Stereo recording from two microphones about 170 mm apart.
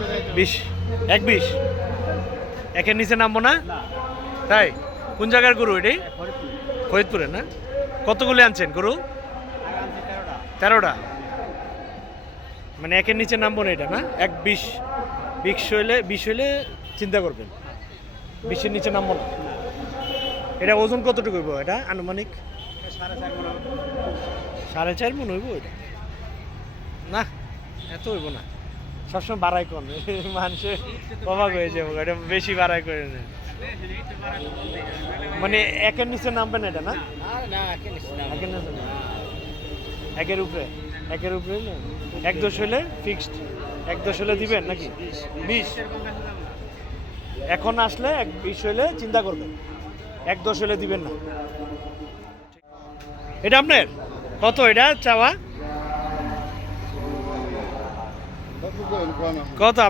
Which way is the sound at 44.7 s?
70° right (ahead or behind).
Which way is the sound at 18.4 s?
15° left (ahead or behind).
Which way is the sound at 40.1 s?
5° right (ahead or behind).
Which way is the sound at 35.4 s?
5° right (ahead or behind).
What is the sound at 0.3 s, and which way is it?
Speech, 10° left (ahead or behind).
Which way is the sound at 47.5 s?
10° right (ahead or behind).